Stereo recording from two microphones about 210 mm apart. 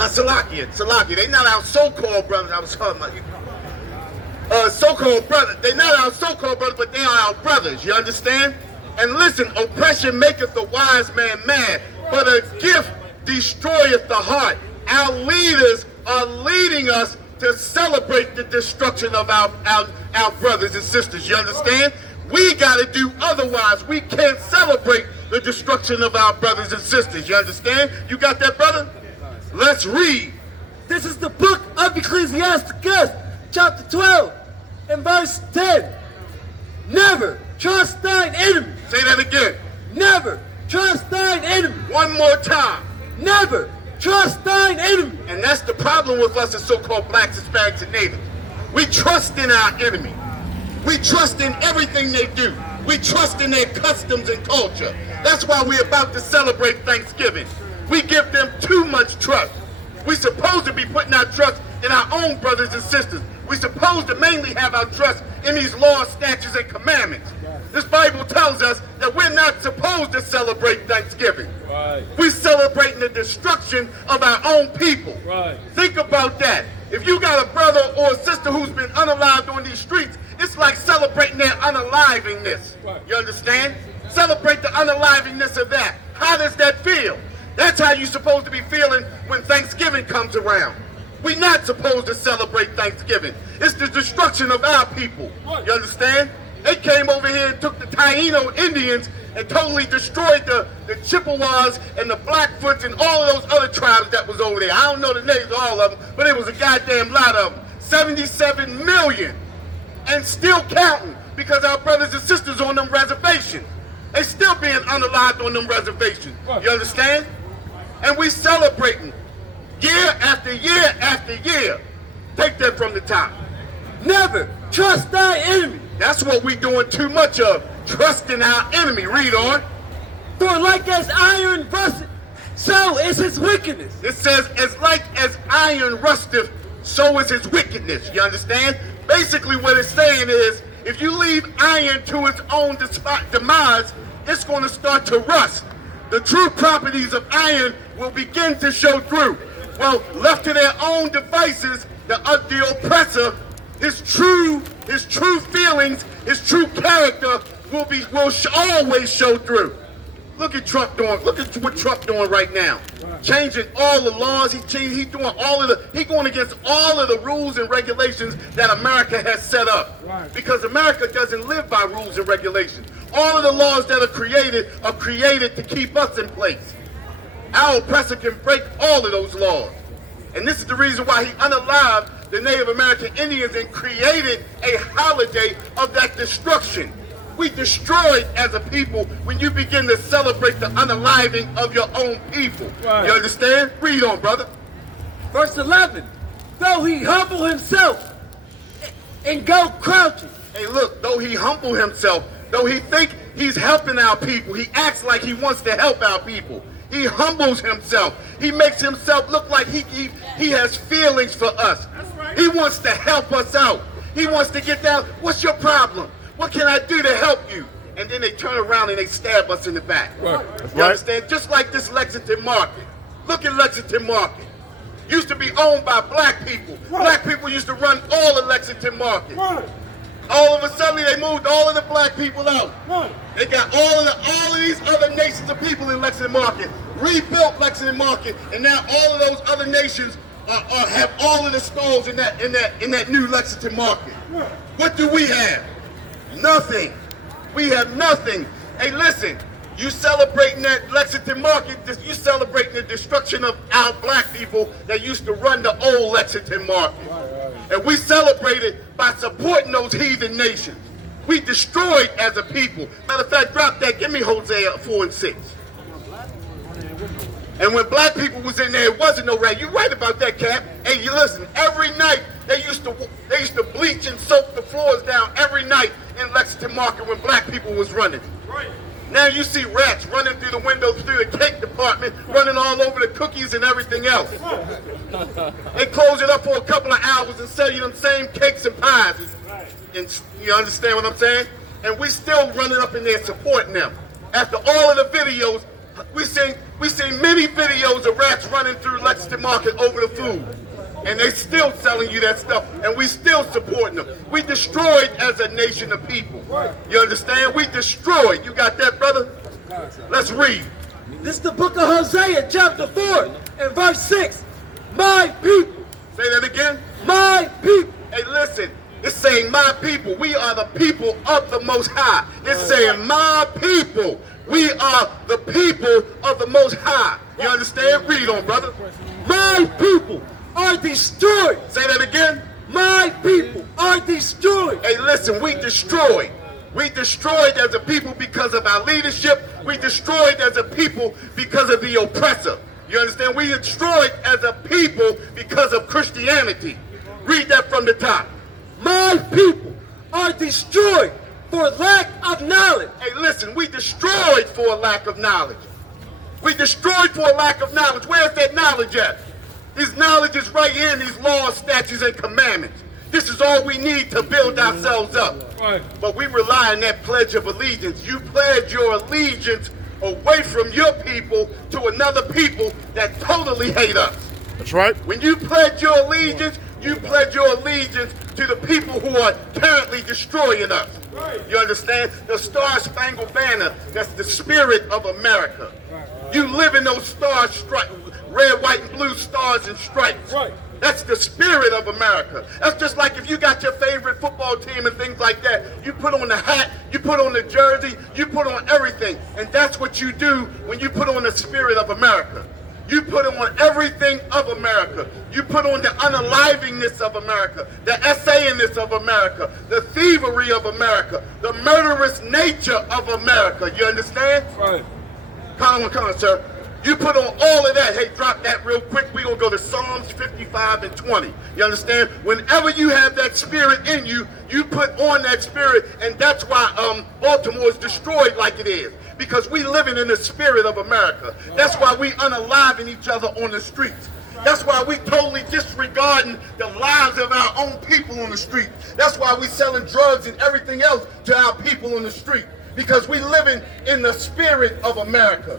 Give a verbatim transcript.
Uh, Salakia, Salakia. They not our so-called brothers. I was talking about you. Uh, so-called brothers. They not our so-called brothers, but they are our brothers. You understand? And listen, oppression maketh the wise man mad, but a gift destroyeth the heart. Our leaders are leading us to celebrate the destruction of our, our, our brothers and sisters. You understand? We got to do otherwise. We can't celebrate the destruction of our brothers and sisters. You understand? You got that, brother? Let's read. This is the book of Ecclesiasticus, chapter twelve, and verse ten. Never trust thine enemy. Say that again. Never trust thine enemy. One more time. Never trust thine enemy. And that's the problem with us as so-called blacks, Hispanics, and natives. We trust in our enemy. We trust in everything they do. We trust in their customs and culture. That's why we're about to celebrate Thanksgiving. We give them too much trust. We're supposed to be putting our trust in our own brothers and sisters. We're supposed to mainly have our trust in these laws, statutes, and commandments. This Bible tells us that we're not supposed to celebrate Thanksgiving. Right. We're celebrating the destruction of our own people. Right. Think about that. If you got a brother or a sister who's been unalived on these streets, it's like celebrating their unalivingness. Right. You understand? Celebrate the unalivingness of that. How does that feel? That's how you're supposed to be feeling when Thanksgiving comes around. We're not supposed to celebrate Thanksgiving. It's the destruction of our people. You understand? They came over here and took the Taino Indians and totally destroyed the, the Chippewas and the Blackfoots and all of those other tribes that was over there. I don't know the names of all of them, but it was a goddamn lot of them. seventy-seven million. And still counting, because our brothers and sisters on them reservations. They still being unalived on them reservations. You understand? And we celebrating year after year after year. Take that from the top. Never trust thy enemy. That's what we doing too much of. Trusting our enemy. Read on. For like as iron rusteth, so is his wickedness. It says, as like as iron rusteth, so is his wickedness. You understand? Basically what it's saying is, if you leave iron to its own demise, it's going to start to rust. The true properties of iron will begin to show through. Well, left to their own devices, the, uh, the oppressor, his true, his true feelings, his true character will be will sh always show through. Look at Trump doing. Look at what Trump doing right now. Changing all the laws. He's changing. He's doing all of the. He's going against all of the rules and regulations that America has set up. Right. Because America doesn't live by rules and regulations. All of the laws that are created are created to keep us in place. Our oppressor can break all of those laws, and this is the reason why he unalived the Native American Indians and created a holiday of that destruction. We destroyed as a people when you begin to celebrate the unaliving of your own people. Right. You understand? Read on, brother. Verse eleven. Though he humble himself and go crouching. Hey, look, though he humble himself, though he think he's helping our people, he acts like he wants to help our people. He humbles himself. He makes himself look like he, he, he has feelings for us. That's right. He wants to help us out. He wants to get down. What's your problem? What can I do to help you? And then they turn around and they stab us in the back. Right. You right. understand? Just like this Lexington Market. Look at Lexington Market. used to be owned by black people. Right. Black people used to run all of Lexington Market. Right. All of a sudden, they moved all of the black people out. Right. They got all of the, all of these other nations of people in Lexington Market, rebuilt Lexington Market, and now all of those other nations uh, uh, have all of the stores in that in that in that new Lexington Market. Right. What do we have? Nothing. We have nothing. Hey, listen. You celebrating that Lexington Market, you celebrating the destruction of our black people that used to run the old Lexington Market. Right, right. And we celebrated by supporting those heathen nations. We destroyed as a people. Matter of fact, drop that, give me Hosea four and six. And when black people was in there, it wasn't no rag. You're right about that, Cap. Hey, you listen, every night they used to they used to bleach and soak the floors down every night in Lexington Market when black people was running. Right. Now you see rats running through the windows through the cake department, running all over the cookies and everything else. They close it up for a couple of hours and sell you them same cakes and pies. And you understand what I'm saying? And we still running up in there supporting them. After all of the videos, we seen we seen many videos of rats running through Lexington Market over the food. And they still selling you that stuff, and we still supporting them. We destroyed as a nation of people. You understand? We destroyed. You got that, brother? Let's read. This is the book of Hosea, chapter four, and verse six. My people. Say that again. My people. Hey, listen. It's saying my people. We are the people of the Most High. It's saying my people. We are the people of the Most High. You understand? Read on, brother. My people are destroyed. Say that again. My people are destroyed. Hey, listen, we destroyed. We destroyed as a people because of our leadership. We destroyed as a people because of the oppressor. You understand? We destroyed as a people because of Christianity. Read that from the top. My people are destroyed for lack of knowledge. Hey, listen, we destroyed for a lack of knowledge. We destroyed for a lack of knowledge. Where's that knowledge at? His knowledge is right here in these laws, statutes, and commandments. This is all we need to build ourselves up. Right. But we rely on that pledge of allegiance. You pledge your allegiance away from your people to another people that totally hate us. That's right. When you pledge your allegiance, you pledge your allegiance to the people who are currently destroying us. Right. You understand? The Star-Spangled Banner, that's the spirit of America. Right. You live in those stars, stripes. Red, white, and blue stars and stripes. Right. That's the spirit of America. That's just like if you got your favorite football team and things like that. You put on the hat, you put on the jersey, you put on everything. And that's what you do when you put on the spirit of America. You put on everything of America. You put on the unalivingness of America, the essayingness of America, the thievery of America, the murderous nature of America. You understand? Right. Come on, come on, sir. You put on all of that. Hey, drop that real quick. We're going to go to Psalms fifty-five and twenty. You understand? Whenever you have that spirit in you, you put on that spirit, and that's why um, Baltimore is destroyed like it is. Because we living in the spirit of America. That's why we unaliving each other on the streets. That's why we totally disregarding the lives of our own people on the street. That's why we selling drugs and everything else to our people on the street. Because we living in the spirit of America.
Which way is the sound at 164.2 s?
10° right (ahead or behind).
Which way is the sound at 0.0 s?
10° right (ahead or behind).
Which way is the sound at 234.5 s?
55° right (ahead or behind).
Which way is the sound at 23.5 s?
5° right (ahead or behind).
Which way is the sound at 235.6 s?
20° right (ahead or behind).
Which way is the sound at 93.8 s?
10° right (ahead or behind).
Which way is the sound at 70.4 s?
10° right (ahead or behind).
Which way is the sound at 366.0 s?
10° right (ahead or behind).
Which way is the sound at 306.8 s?
5° right (ahead or behind).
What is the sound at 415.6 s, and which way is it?
A man's voice, 10° right (ahead or behind).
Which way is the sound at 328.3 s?
10° right (ahead or behind).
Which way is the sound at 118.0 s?
10° right (ahead or behind).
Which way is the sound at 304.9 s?
5° right (ahead or behind).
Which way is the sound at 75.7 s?
10° right (ahead or behind).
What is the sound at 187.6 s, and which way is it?
A man's voice, 10° right (ahead or behind).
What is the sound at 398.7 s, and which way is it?
A man's voice, 10° right (ahead or behind).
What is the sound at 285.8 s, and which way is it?
A man's voice, 10° right (ahead or behind).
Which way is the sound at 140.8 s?
10° right (ahead or behind).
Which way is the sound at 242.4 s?
Centre (ahead or behind).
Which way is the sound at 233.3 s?
55° right (ahead or behind).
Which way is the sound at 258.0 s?
5° right (ahead or behind).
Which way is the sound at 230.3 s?
5° right (ahead or behind).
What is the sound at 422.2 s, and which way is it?
A man's voice, 10° right (ahead or behind).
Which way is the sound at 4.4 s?
10° right (ahead or behind).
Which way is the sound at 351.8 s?
5° right (ahead or behind).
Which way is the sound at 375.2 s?
10° right (ahead or behind).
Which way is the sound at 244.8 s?
55° right (ahead or behind).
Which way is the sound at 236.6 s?
20° left (ahead or behind).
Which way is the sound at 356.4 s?
5° right (ahead or behind).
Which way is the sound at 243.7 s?
30° right (ahead or behind).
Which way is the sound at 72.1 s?
10° right (ahead or behind).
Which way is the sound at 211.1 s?
10° right (ahead or behind).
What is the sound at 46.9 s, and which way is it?
A man's voice, 5° right (ahead or behind).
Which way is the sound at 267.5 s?
5° right (ahead or behind).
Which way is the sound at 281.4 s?
5° right (ahead or behind).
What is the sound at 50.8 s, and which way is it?
A man's voice, 20° right (ahead or behind).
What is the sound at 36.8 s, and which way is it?
Speech, 5° right (ahead or behind).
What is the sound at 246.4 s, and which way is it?
A man's voice, 15° right (ahead or behind).